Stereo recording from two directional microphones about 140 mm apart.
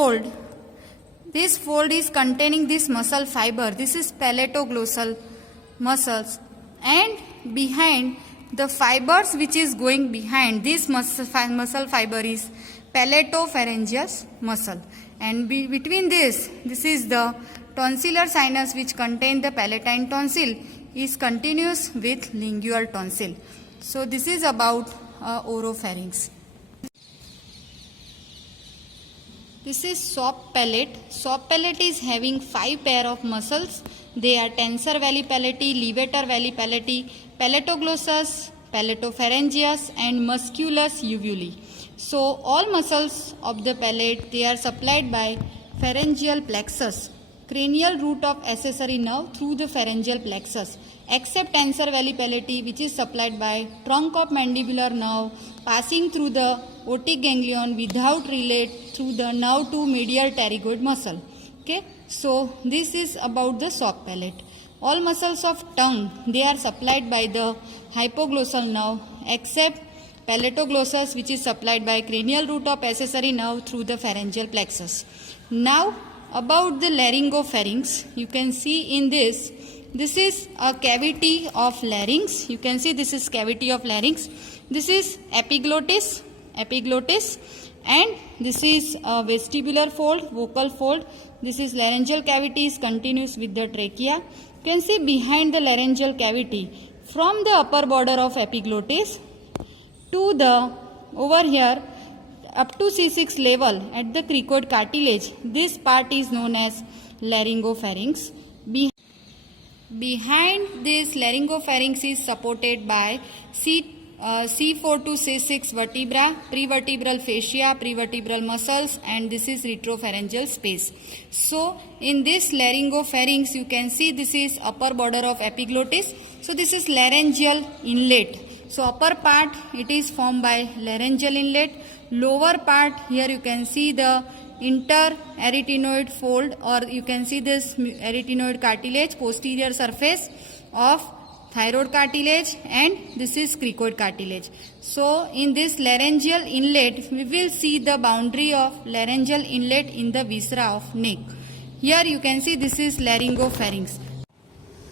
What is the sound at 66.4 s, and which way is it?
A woman's voice, 60° right (ahead or behind).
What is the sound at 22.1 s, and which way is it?
A woman's voice, 25° right (ahead or behind).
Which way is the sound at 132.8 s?
65° right (ahead or behind).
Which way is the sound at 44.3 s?
55° right (ahead or behind).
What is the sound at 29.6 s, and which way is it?
A woman's voice, 50° right (ahead or behind).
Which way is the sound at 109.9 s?
70° right (ahead or behind).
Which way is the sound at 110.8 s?
65° right (ahead or behind).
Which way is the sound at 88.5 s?
50° right (ahead or behind).